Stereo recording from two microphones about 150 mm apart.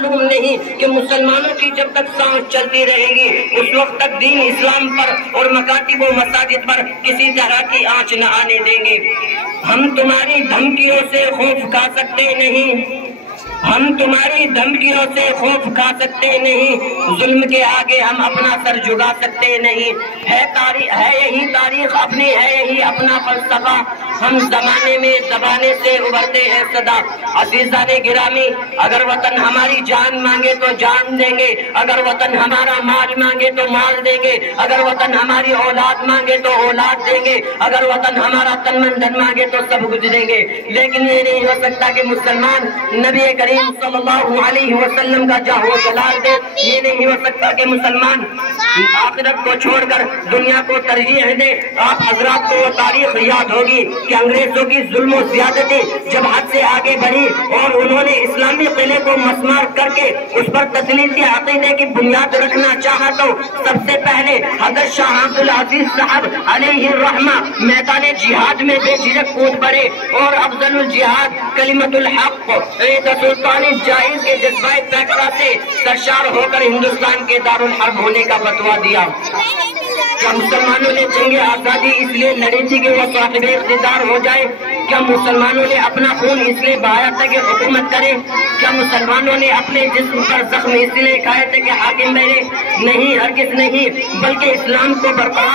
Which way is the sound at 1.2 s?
45° right (ahead or behind).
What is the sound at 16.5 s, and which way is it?
A man's voice, 65° right (ahead or behind).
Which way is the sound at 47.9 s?
35° right (ahead or behind).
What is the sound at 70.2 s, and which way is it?
A man's voice, 35° right (ahead or behind).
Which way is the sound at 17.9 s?
40° right (ahead or behind).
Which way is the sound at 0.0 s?
60° right (ahead or behind).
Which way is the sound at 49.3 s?
35° right (ahead or behind).